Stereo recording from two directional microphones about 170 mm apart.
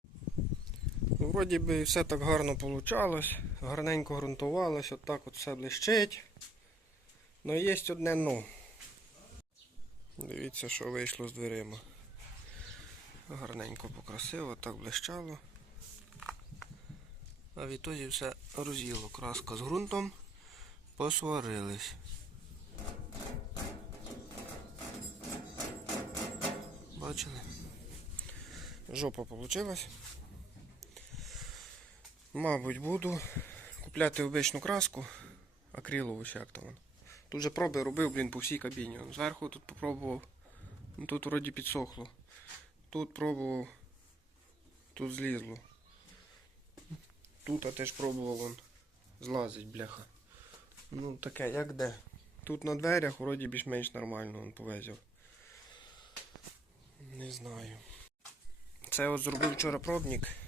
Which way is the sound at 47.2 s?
10° right (ahead or behind).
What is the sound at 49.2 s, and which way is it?
Speech, 5° right (ahead or behind).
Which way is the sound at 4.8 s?
20° left (ahead or behind).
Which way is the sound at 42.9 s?
5° left (ahead or behind).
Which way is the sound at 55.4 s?
20° left (ahead or behind).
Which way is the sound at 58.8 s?
10° left (ahead or behind).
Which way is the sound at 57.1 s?
5° left (ahead or behind).